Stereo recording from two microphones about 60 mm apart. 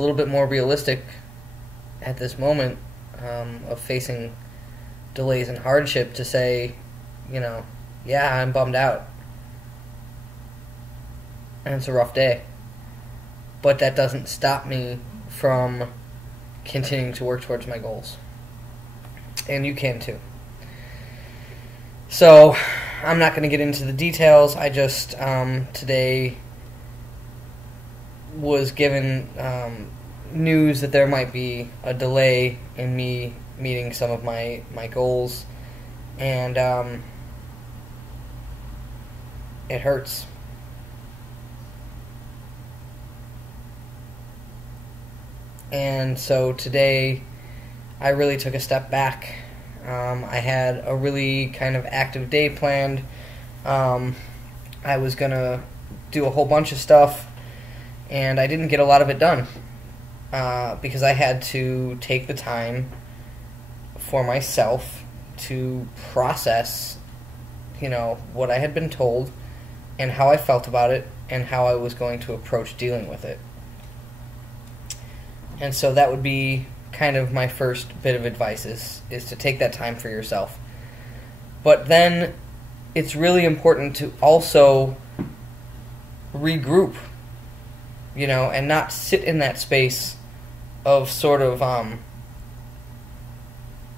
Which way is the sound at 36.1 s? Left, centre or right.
Centre.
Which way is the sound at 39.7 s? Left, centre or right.
Centre.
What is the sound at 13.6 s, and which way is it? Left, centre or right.
Speech, centre.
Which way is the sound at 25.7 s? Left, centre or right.
Centre.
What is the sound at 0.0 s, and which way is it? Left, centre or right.
Speech, centre.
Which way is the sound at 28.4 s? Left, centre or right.
Centre.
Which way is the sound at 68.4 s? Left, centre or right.
Centre.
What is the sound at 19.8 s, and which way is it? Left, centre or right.
Speech, centre.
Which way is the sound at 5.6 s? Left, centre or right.
Centre.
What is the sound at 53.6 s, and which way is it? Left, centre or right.
Speech, centre.